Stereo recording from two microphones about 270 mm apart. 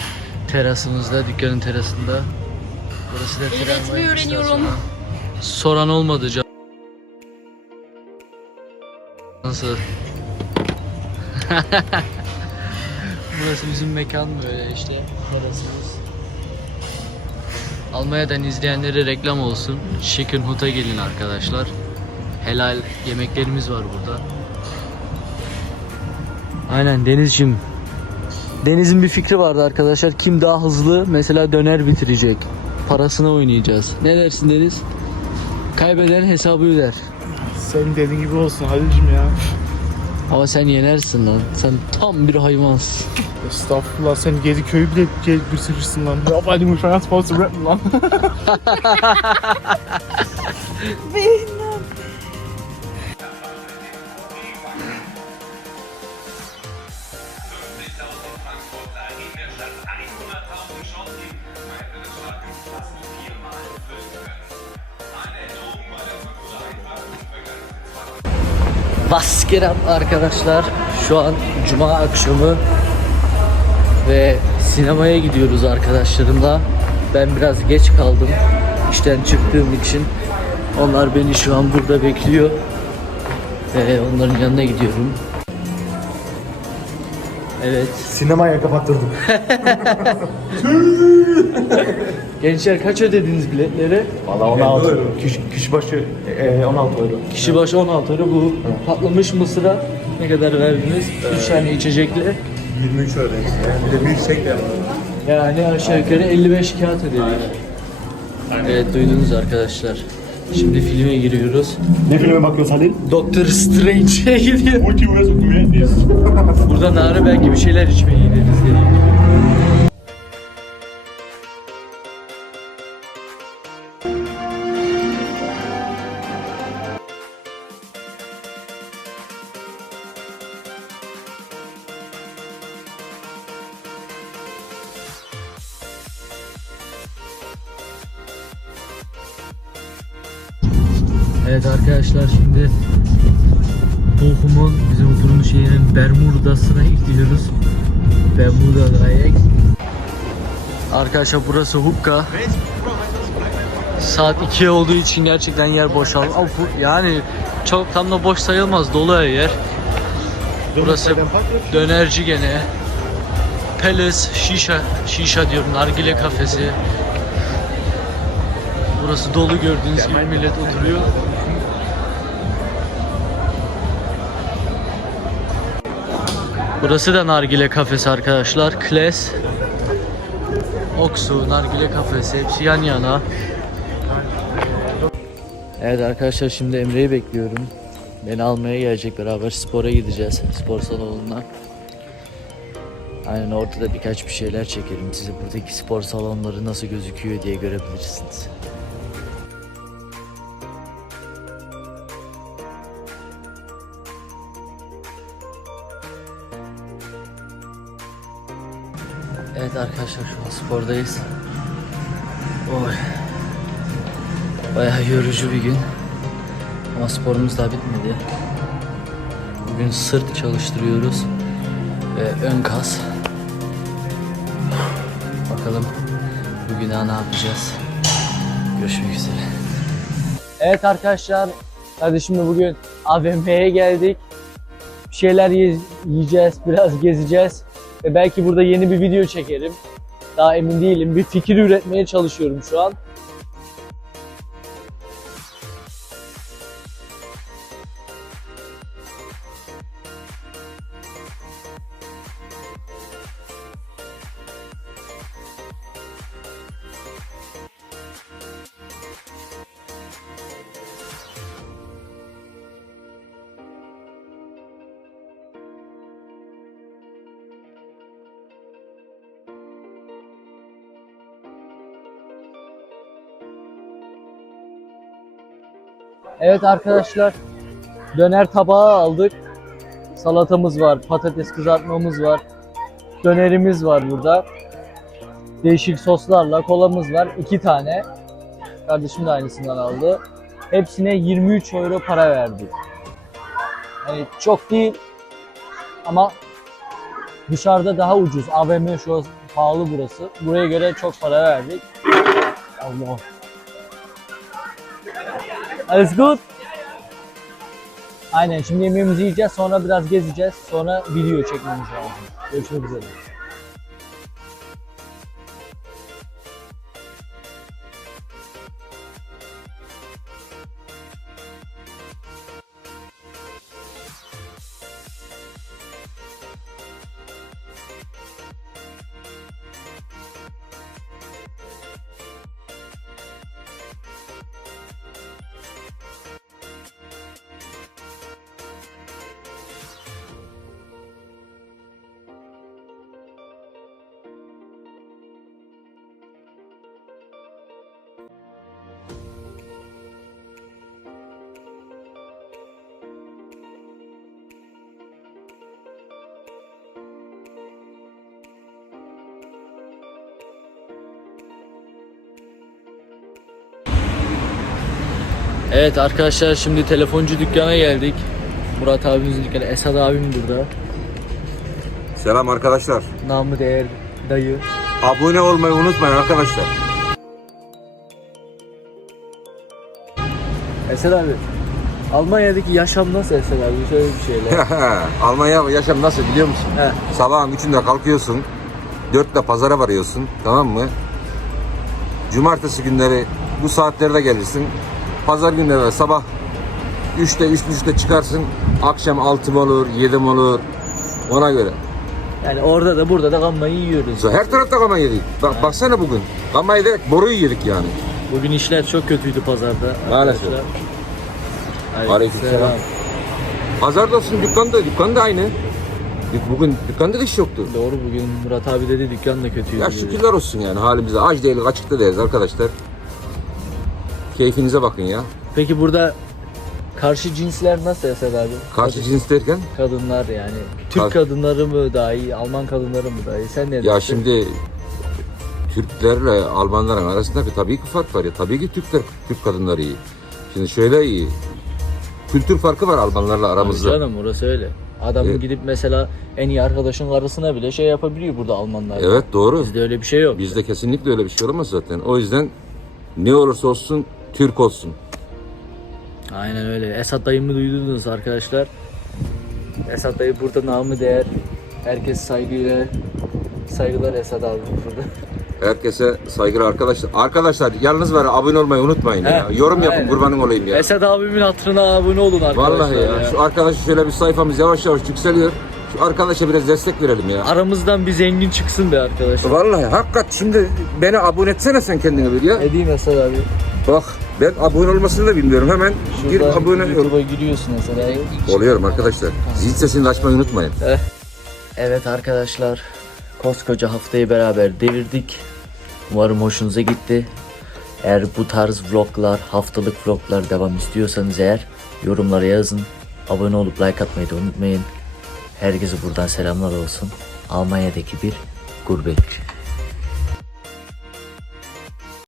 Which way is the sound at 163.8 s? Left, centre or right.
Centre.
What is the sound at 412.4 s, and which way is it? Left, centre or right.
Speech, centre.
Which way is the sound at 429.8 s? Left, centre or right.
Centre.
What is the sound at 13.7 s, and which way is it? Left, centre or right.
Speech, centre.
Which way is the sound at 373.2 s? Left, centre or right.
Centre.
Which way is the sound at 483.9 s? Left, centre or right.
Centre.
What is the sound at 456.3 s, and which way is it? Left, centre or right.
Speech, centre.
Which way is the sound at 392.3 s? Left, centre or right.
Centre.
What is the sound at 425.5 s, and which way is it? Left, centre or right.
Speech, centre.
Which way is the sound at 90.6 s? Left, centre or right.
Centre.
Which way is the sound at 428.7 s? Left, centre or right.
Centre.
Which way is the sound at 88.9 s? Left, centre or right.
Centre.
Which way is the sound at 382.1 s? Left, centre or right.
Centre.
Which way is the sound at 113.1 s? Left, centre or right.
Centre.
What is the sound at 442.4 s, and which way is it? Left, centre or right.
A man's voice, centre.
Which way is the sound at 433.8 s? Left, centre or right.
Centre.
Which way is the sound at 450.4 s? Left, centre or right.
Centre.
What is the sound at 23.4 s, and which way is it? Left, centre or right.
Speech, centre.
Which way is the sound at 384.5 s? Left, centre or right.
Centre.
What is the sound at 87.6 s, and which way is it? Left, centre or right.
Speech, centre.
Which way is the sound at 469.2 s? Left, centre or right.
Centre.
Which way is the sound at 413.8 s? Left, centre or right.
Centre.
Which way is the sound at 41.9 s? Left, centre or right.
Centre.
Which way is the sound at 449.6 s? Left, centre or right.
Centre.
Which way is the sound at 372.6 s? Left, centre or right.
Centre.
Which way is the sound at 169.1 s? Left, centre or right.
Centre.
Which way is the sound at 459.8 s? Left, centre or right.
Centre.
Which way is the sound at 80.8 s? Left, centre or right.
Centre.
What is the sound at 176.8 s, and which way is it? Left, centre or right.
A man's voice, centre.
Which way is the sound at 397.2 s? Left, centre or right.
Centre.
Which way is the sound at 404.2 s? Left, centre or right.
Centre.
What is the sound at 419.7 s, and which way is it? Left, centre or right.
Speech, centre.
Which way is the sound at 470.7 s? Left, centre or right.
Centre.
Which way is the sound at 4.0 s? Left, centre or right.
Left.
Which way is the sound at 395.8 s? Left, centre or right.
Centre.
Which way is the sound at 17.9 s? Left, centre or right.
Centre.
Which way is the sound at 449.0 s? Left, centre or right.
Centre.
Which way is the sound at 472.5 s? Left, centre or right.
Centre.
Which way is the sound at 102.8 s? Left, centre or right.
Centre.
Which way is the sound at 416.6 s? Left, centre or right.
Centre.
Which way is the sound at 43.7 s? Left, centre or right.
Centre.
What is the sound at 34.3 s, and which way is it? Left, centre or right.
Speech, centre.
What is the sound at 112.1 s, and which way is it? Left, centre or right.
A man's voice, right.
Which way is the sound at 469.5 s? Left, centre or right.
Centre.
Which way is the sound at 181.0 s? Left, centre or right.
Centre.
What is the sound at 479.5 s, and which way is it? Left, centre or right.
Speech, centre.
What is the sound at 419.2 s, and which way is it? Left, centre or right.
Speech, centre.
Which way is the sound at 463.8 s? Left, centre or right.
Centre.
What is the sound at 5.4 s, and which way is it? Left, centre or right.
Speech, centre.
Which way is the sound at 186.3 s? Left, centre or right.
Centre.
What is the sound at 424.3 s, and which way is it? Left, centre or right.
Speech, centre.